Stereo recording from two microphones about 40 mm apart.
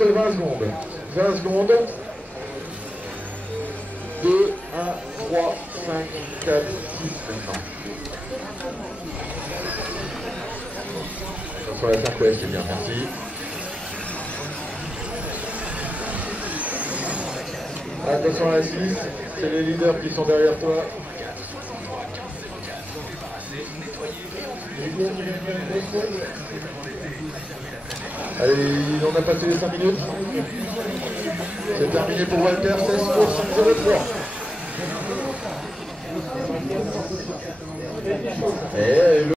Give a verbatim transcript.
vingt secondes. vingt secondes. deux, un, trois, cinq, quatre, six maintenant. Sur la cinq, ouais, c'est bien, merci. Attention à la six, c'est les leaders qui sont derrière toi. Allez, on a passé les cinq minutes. C'est terminé pour Walter, seize pour cinq zéro trois. Et le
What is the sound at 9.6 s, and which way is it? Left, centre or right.
Neigh, right.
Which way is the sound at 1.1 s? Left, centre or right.
Right.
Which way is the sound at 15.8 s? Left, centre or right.
Right.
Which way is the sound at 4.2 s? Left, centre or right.
Right.